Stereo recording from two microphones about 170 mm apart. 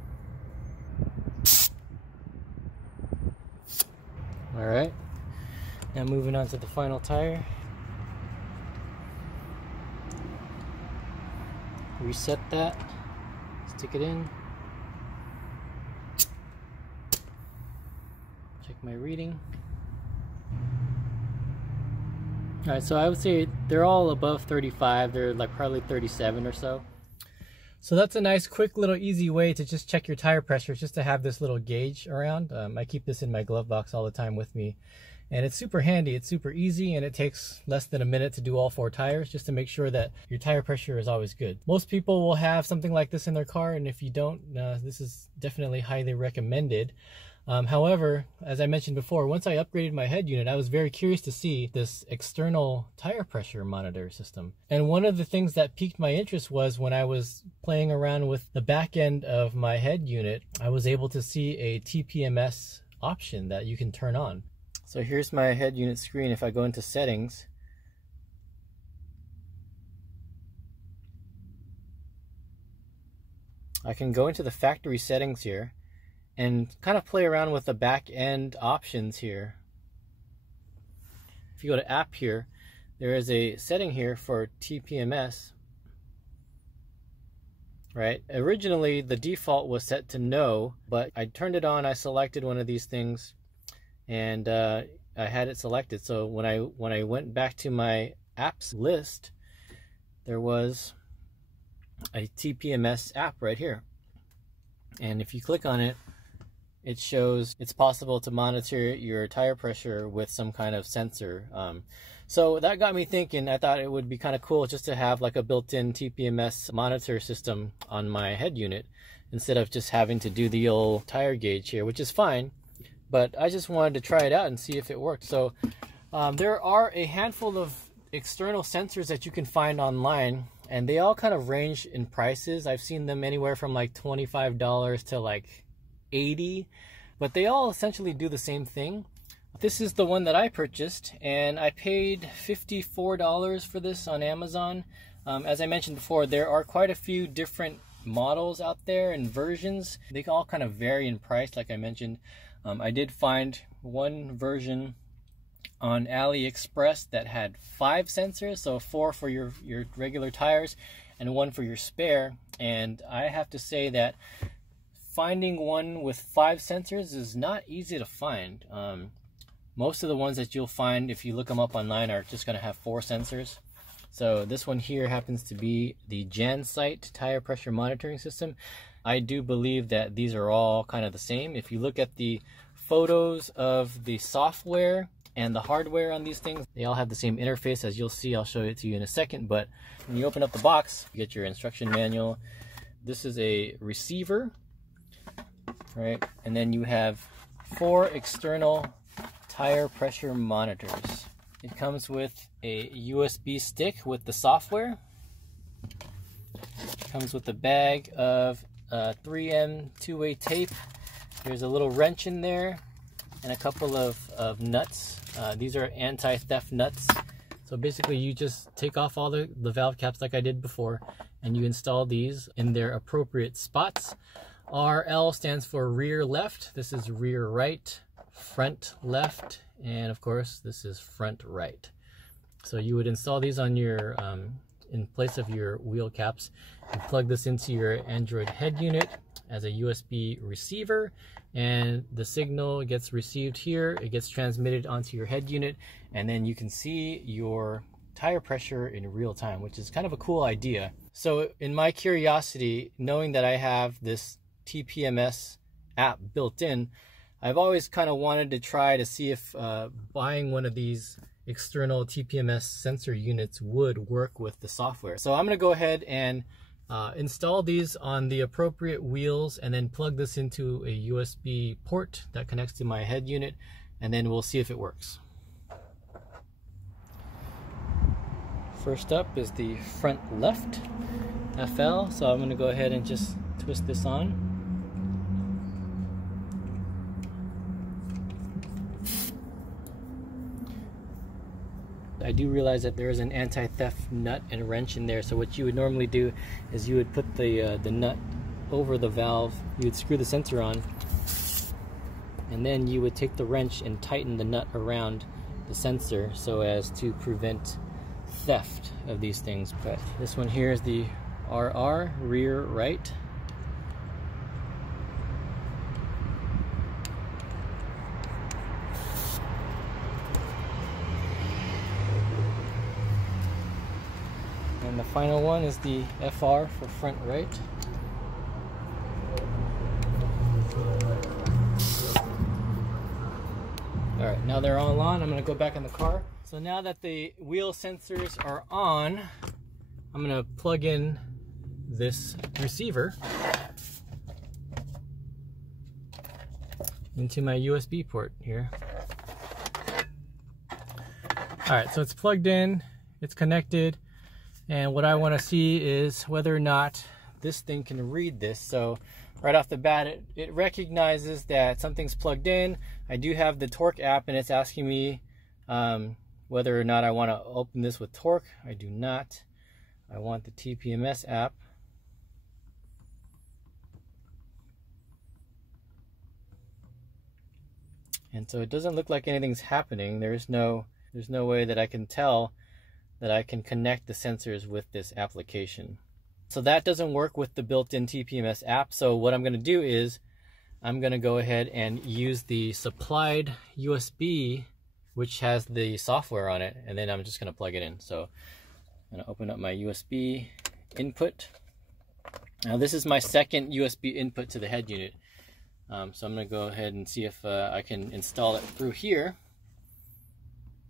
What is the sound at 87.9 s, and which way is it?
Speech, 10° right (ahead or behind).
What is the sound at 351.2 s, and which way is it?
Speech, 10° right (ahead or behind).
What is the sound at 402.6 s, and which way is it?
Speech, centre (ahead or behind).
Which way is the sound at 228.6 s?
5° right (ahead or behind).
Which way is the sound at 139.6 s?
Centre (ahead or behind).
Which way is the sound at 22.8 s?
5° right (ahead or behind).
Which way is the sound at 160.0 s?
5° left (ahead or behind).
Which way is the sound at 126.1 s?
15° right (ahead or behind).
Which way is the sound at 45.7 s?
Centre (ahead or behind).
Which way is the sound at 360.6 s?
15° right (ahead or behind).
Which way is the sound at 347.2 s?
5° right (ahead or behind).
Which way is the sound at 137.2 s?
10° right (ahead or behind).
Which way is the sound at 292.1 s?
5° right (ahead or behind).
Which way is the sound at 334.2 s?
Centre (ahead or behind).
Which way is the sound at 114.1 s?
10° right (ahead or behind).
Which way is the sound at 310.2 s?
5° right (ahead or behind).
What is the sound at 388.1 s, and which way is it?
Speech, 5° right (ahead or behind).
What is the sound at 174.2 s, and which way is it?
Speech, 5° left (ahead or behind).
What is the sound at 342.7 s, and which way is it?
Speech, 5° right (ahead or behind).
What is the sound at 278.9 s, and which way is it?
Speech, centre (ahead or behind).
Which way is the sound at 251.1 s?
Centre (ahead or behind).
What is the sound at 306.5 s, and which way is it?
Speech, 5° left (ahead or behind).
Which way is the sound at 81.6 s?
10° right (ahead or behind).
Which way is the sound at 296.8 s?
5° left (ahead or behind).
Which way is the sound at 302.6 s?
Centre (ahead or behind).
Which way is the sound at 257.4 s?
15° right (ahead or behind).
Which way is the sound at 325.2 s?
Centre (ahead or behind).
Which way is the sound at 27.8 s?
5° right (ahead or behind).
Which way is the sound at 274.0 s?
Centre (ahead or behind).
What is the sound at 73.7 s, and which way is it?
Speech, 15° right (ahead or behind).